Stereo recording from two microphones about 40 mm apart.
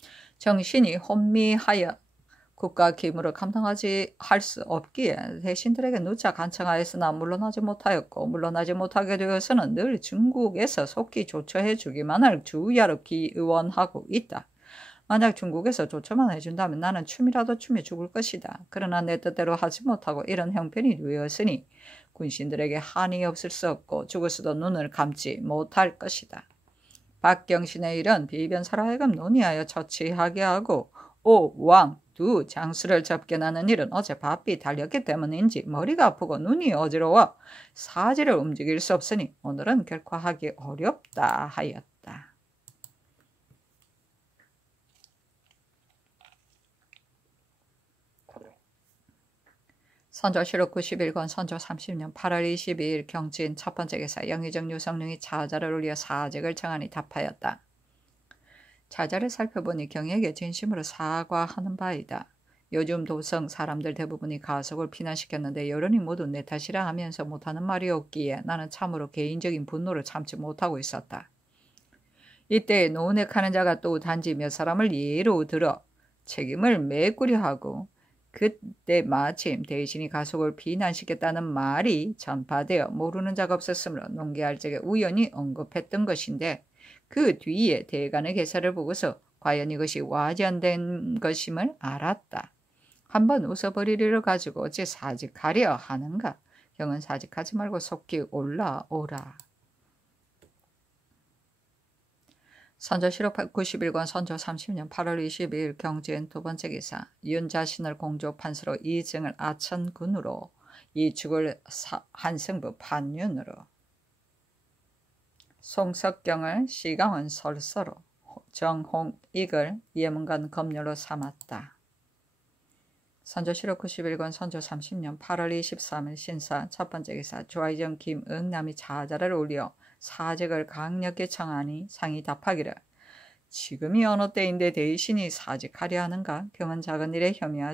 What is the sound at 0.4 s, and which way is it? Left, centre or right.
Speech, centre.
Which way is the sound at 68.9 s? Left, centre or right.
Centre.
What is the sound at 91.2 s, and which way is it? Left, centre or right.
Speech, left.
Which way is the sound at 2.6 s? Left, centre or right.
Centre.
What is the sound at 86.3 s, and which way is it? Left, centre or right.
Speech, centre.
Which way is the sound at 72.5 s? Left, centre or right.
Left.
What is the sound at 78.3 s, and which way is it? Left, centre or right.
Speech, left.